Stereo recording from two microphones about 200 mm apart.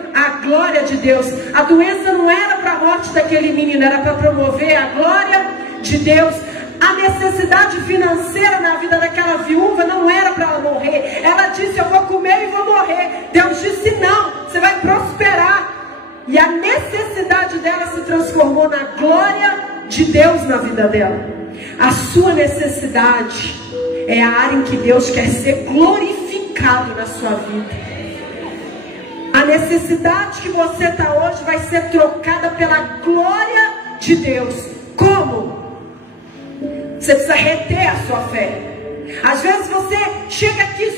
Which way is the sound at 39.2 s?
55° right (ahead or behind).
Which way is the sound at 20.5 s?
55° right (ahead or behind).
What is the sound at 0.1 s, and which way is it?
A woman's voice, 55° right (ahead or behind).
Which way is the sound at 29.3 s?
55° right (ahead or behind).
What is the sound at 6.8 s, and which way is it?
A woman's voice, 55° right (ahead or behind).